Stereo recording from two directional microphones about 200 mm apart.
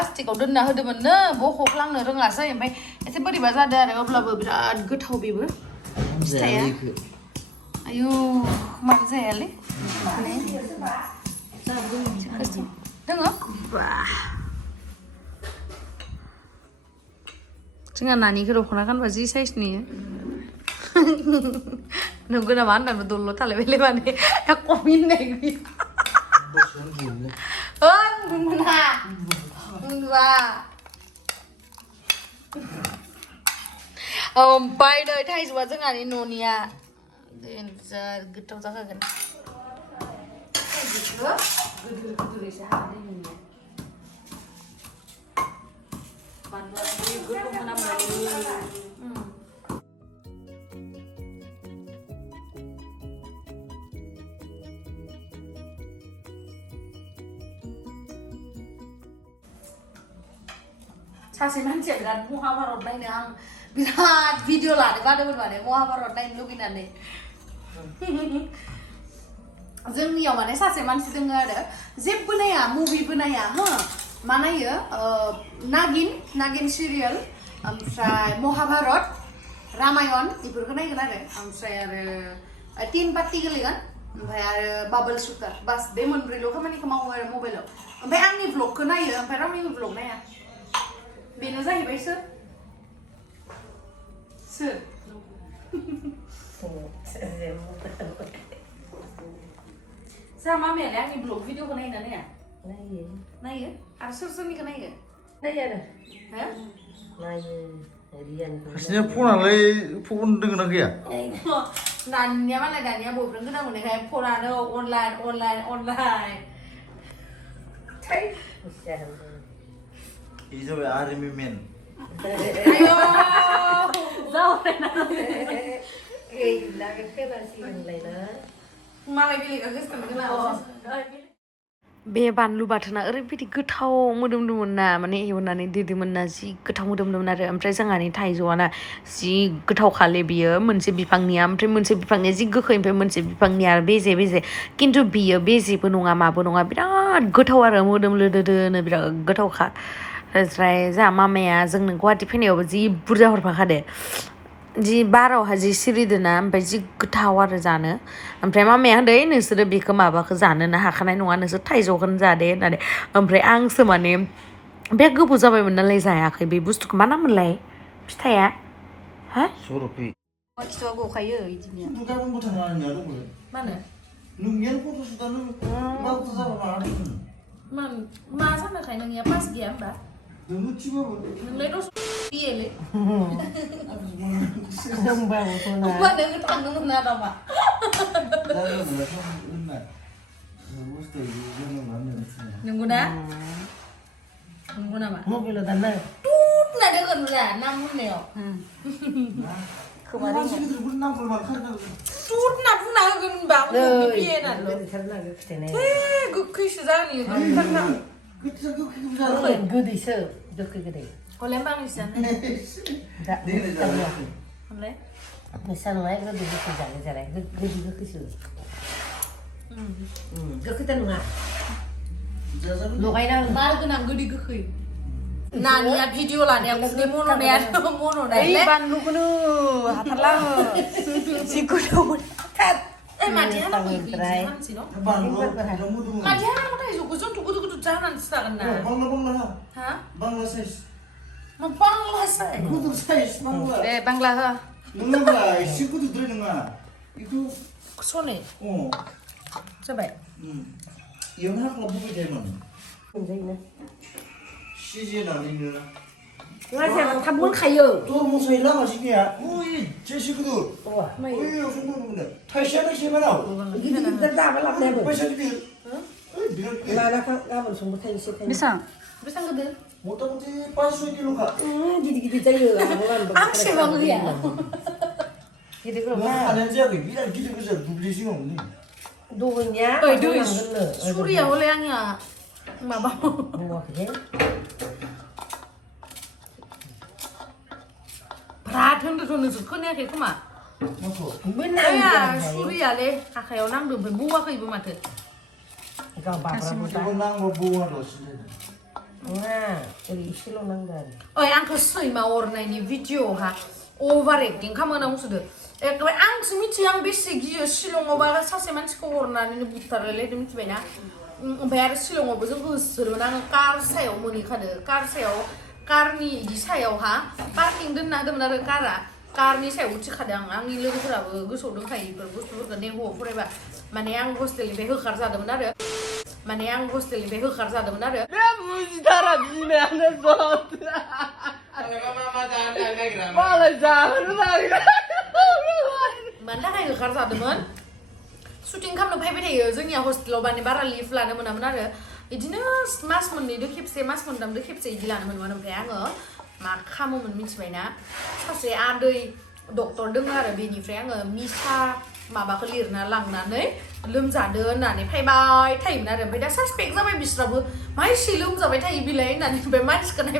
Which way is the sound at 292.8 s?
Centre (ahead or behind).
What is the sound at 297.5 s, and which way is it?
A woman's voice, centre (ahead or behind).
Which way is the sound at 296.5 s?
15° right (ahead or behind).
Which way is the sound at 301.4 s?
Centre (ahead or behind).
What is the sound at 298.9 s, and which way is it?
Chopping, centre (ahead or behind).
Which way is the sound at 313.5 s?
15° right (ahead or behind).